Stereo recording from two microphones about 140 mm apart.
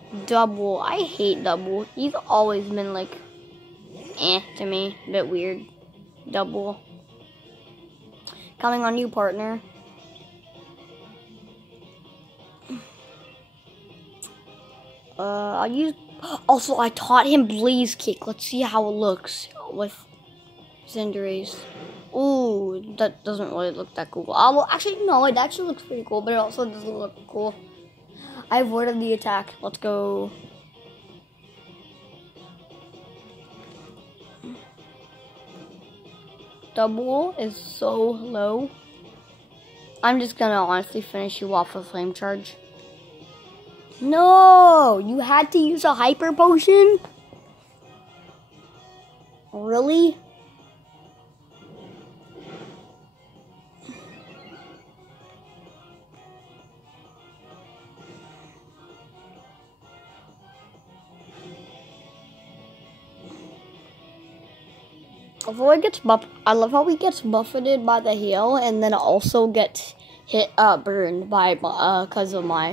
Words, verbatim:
Double. I hate Double. He's always been like, eh, to me. A bit weird. Double. Coming on you, partner. Uh, I'll use... Also, I taught him Blaze Kick. Let's see how it looks with Cinderace. Ooh, that doesn't really look that cool. Uh, well, actually, no, it actually looks pretty cool, but it also doesn't look cool. I avoided the attack. Let's go. Double is so low. I'm just gonna honestly finish you off with Flame Charge. No! You had to use a Hyper Potion? Really? Although it gets buff, I love how he gets buffeted by the hail and then also gets hit, uh, burned by, uh, cause of my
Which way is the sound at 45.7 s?
5° right (ahead or behind).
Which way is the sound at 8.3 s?
10° right (ahead or behind).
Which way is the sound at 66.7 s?
25° right (ahead or behind).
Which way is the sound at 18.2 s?
5° left (ahead or behind).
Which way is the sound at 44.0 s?
10° left (ahead or behind).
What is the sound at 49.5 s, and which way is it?
Speech, 30° right (ahead or behind).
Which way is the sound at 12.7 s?
10° right (ahead or behind).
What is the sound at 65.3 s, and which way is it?
Speech, 20° right (ahead or behind).